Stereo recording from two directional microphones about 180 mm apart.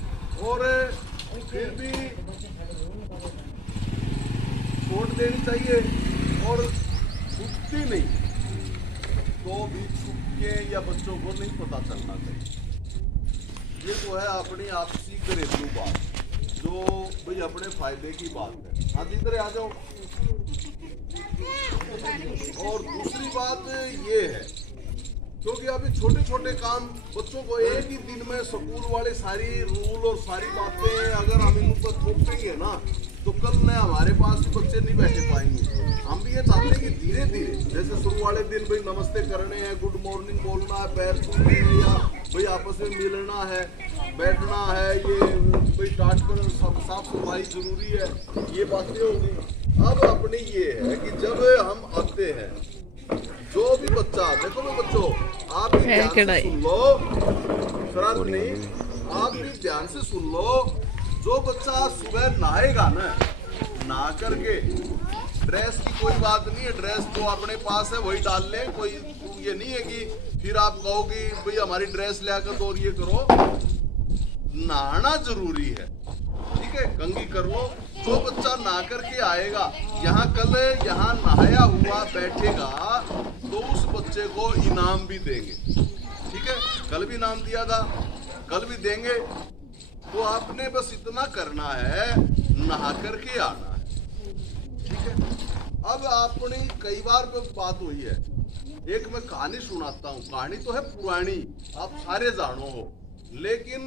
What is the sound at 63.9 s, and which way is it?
Speech, 10° left (ahead or behind).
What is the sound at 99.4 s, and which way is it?
A man's voice, 10° left (ahead or behind).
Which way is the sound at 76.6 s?
5° left (ahead or behind).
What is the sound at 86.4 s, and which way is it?
A man's voice, 5° left (ahead or behind).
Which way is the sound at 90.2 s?
5° left (ahead or behind).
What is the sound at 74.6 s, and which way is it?
A man's voice, 5° left (ahead or behind).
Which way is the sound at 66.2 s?
5° left (ahead or behind).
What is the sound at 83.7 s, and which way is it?
A man's voice, 5° left (ahead or behind).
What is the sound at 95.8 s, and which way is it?
A man's voice, 20° left (ahead or behind).